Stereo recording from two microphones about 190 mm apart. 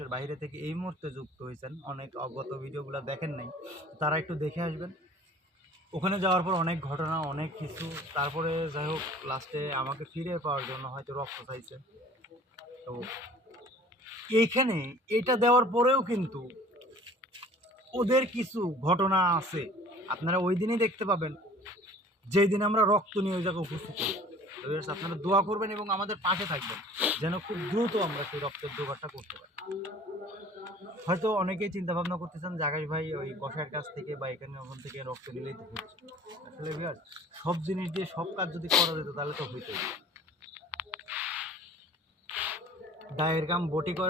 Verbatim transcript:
বাইরে থেকে এই মুহূর্তে যুক্ত হয়েছেন, অনেক অগত ভিডিওগুলো দেখেন নাই, তারা একটু দেখে আসবেন। ওখানে যাওয়ার পর অনেক ঘটনা, অনেক কিছু, তারপরে যাই হোক লাস্টে আমাকে ফিরে পাওয়ার জন্য হয়তো রক্ত চাইছে। তো এইখানে এটা দেওয়ার পরেও কিন্তু ওদের কিছু ঘটনা আছে, আপনারা ওই দিনই দেখতে পাবেন যেই দিন আমরা রক্ত নিয়ে ওই জায়গায় উপস্থিত হই। তো আপনারা দোয়া করবেন এবং আমাদের পাশে থাকবেন যেন খুব দ্রুত আমরা সেই রক্তের জোগাড়টা করতে পারি। হয়তো অনেকেই চিন্তা ভাবনা করতেছেন যে আকাশ ভাই ওই কষায়ের কাছ থেকে বা এখানে ওখান থেকে রক্ত নিলেই তো হচ্ছে। আসলে ভিউয়ার সব জিনিস দিয়ে সব কাজ যদি করা যেত তাহলে তো হইতই। দায়ের কাম বটি করে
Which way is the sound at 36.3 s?
20° right (ahead or behind).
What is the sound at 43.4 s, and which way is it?
Speech, 30° right (ahead or behind).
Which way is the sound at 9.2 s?
15° right (ahead or behind).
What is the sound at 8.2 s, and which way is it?
Speech, 30° right (ahead or behind).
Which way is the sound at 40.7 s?
10° right (ahead or behind).